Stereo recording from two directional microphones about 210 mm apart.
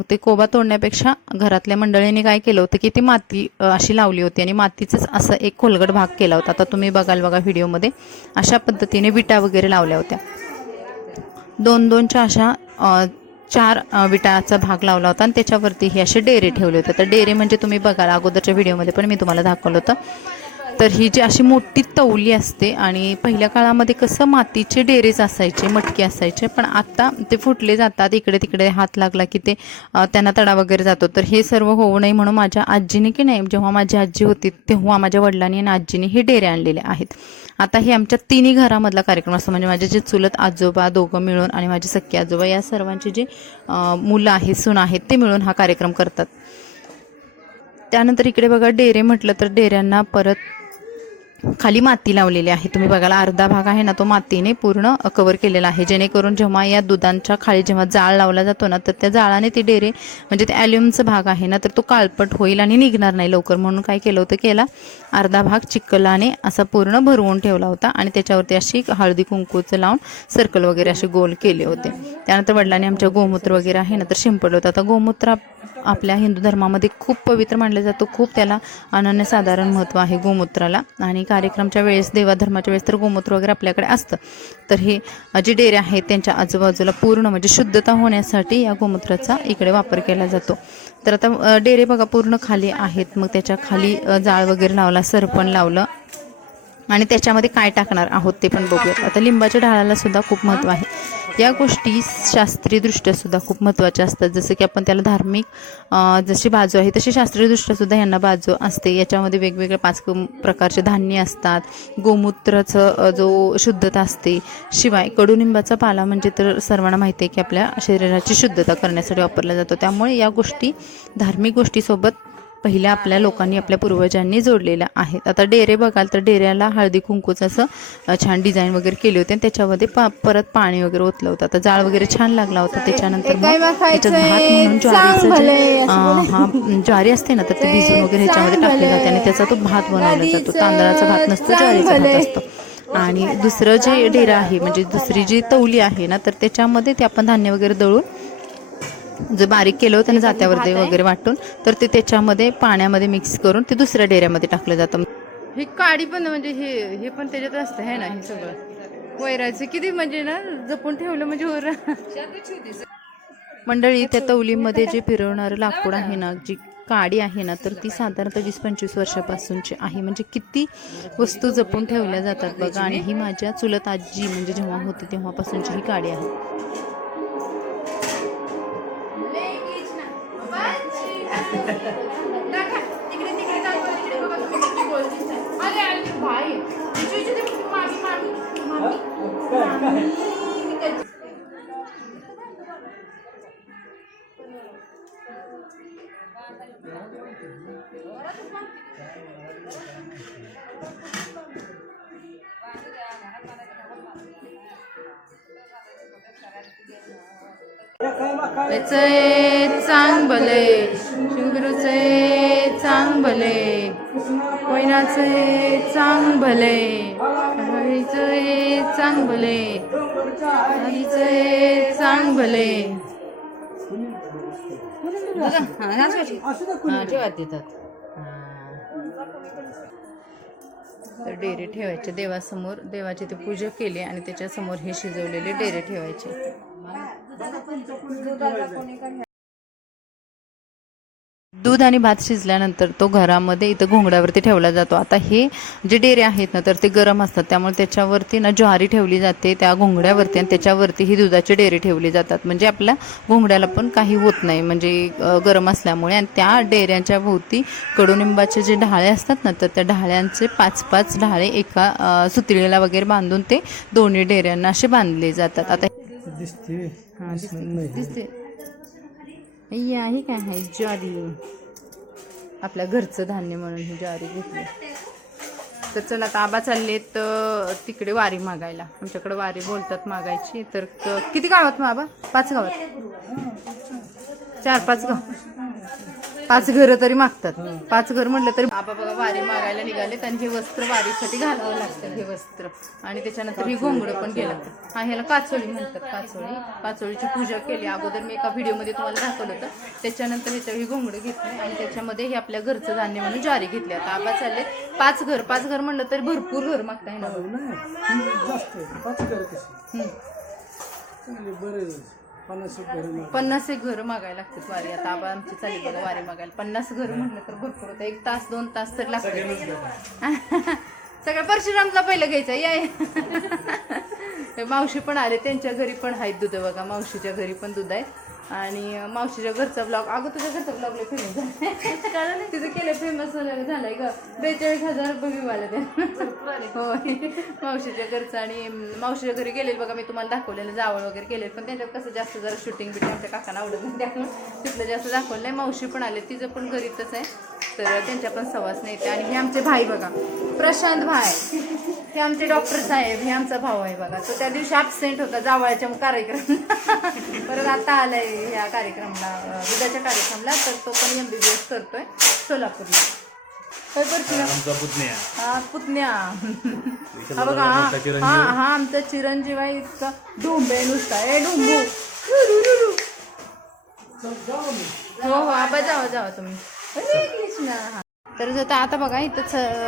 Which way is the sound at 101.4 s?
45° left (ahead or behind).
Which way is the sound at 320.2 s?
Centre (ahead or behind).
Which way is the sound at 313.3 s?
15° left (ahead or behind).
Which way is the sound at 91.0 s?
40° left (ahead or behind).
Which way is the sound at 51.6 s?
45° left (ahead or behind).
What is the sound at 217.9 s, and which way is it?
A woman's voice, 5° right (ahead or behind).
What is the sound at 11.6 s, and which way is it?
Speech, 40° left (ahead or behind).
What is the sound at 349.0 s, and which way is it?
A woman's voice, 10° right (ahead or behind).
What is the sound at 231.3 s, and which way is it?
A woman's voice, centre (ahead or behind).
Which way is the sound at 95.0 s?
45° left (ahead or behind).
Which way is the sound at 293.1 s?
5° left (ahead or behind).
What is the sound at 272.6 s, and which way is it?
Speech, 15° right (ahead or behind).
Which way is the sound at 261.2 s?
40° left (ahead or behind).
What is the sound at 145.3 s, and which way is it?
Speech, 40° left (ahead or behind).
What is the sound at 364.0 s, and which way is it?
Speech, 20° right (ahead or behind).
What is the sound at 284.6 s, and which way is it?
Speech, 10° right (ahead or behind).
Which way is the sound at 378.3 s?
5° left (ahead or behind).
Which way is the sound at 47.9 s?
40° left (ahead or behind).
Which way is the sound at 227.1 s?
25° left (ahead or behind).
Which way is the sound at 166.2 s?
40° left (ahead or behind).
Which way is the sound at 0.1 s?
40° left (ahead or behind).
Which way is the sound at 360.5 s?
15° right (ahead or behind).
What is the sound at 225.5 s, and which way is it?
A woman's voice, 45° left (ahead or behind).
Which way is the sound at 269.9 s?
10° right (ahead or behind).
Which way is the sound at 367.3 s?
10° right (ahead or behind).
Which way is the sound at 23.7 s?
45° left (ahead or behind).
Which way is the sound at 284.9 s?
10° right (ahead or behind).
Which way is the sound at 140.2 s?
20° right (ahead or behind).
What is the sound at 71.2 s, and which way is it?
Speech, 40° left (ahead or behind).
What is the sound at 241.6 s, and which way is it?
Speech, 40° left (ahead or behind).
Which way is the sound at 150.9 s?
45° left (ahead or behind).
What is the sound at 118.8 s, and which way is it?
Speech, 45° left (ahead or behind).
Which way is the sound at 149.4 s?
45° left (ahead or behind).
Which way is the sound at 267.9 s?
15° right (ahead or behind).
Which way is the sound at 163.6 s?
40° left (ahead or behind).